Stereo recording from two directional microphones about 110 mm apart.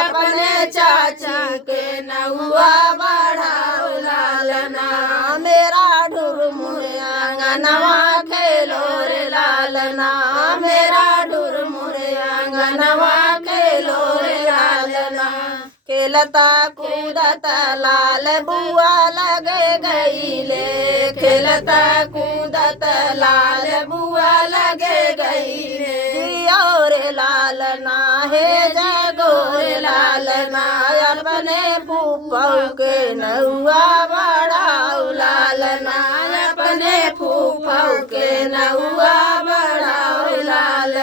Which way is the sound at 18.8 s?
40° right (ahead or behind).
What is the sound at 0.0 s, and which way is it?
Female singing, 45° right (ahead or behind).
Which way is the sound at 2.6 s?
45° right (ahead or behind).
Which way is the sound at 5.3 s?
45° right (ahead or behind).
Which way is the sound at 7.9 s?
40° right (ahead or behind).